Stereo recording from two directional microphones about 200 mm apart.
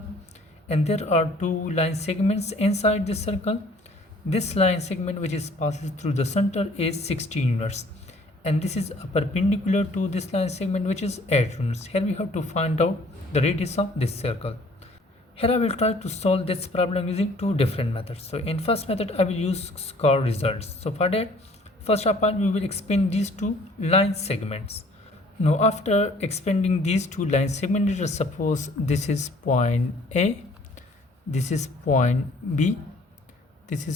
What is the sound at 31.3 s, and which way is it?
Speech, 35° left (ahead or behind).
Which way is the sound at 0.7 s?
35° left (ahead or behind).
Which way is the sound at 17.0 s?
30° left (ahead or behind).